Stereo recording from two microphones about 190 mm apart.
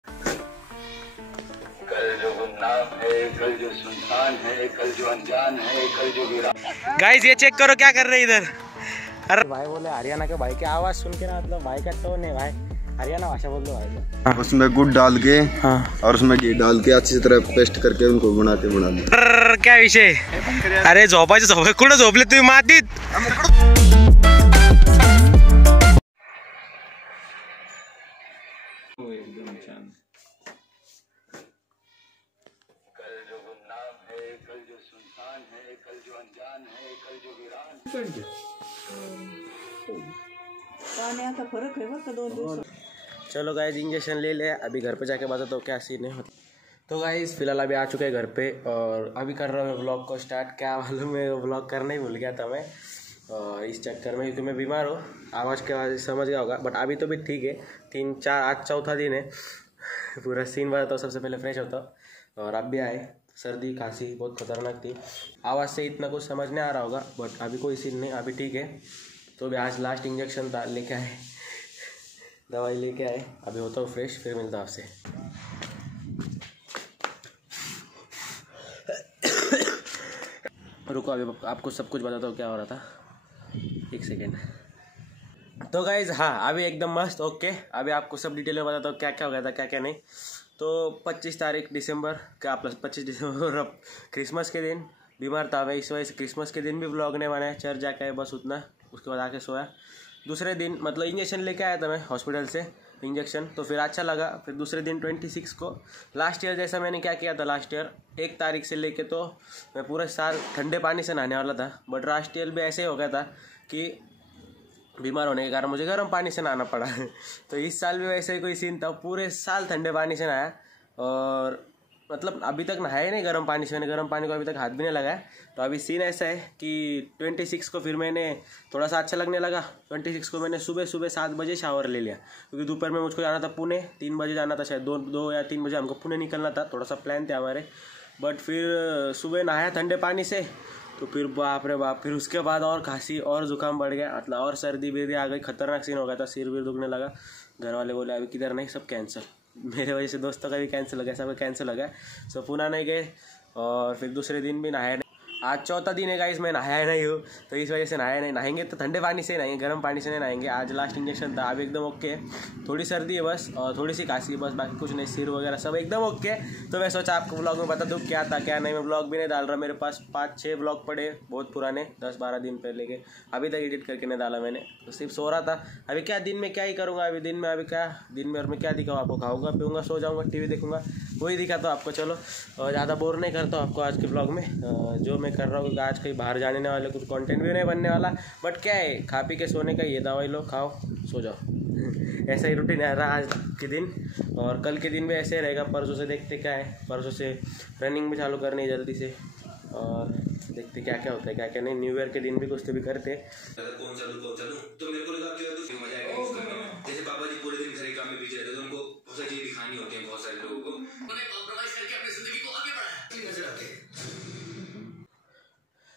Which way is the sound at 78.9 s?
20° left (ahead or behind).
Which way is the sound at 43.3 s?
20° left (ahead or behind).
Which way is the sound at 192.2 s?
20° left (ahead or behind).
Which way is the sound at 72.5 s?
25° left (ahead or behind).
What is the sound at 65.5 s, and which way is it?
Speech, 20° left (ahead or behind).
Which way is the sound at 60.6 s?
20° left (ahead or behind).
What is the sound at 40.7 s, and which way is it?
Music, 35° left (ahead or behind).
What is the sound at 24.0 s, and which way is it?
Music, centre (ahead or behind).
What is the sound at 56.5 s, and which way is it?
Speech, 15° left (ahead or behind).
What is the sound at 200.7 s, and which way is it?
Speech, 20° left (ahead or behind).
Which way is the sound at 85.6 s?
20° left (ahead or behind).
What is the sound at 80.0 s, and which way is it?
Speech, 15° left (ahead or behind).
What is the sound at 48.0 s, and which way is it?
Speech, 10° left (ahead or behind).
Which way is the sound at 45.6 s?
20° left (ahead or behind).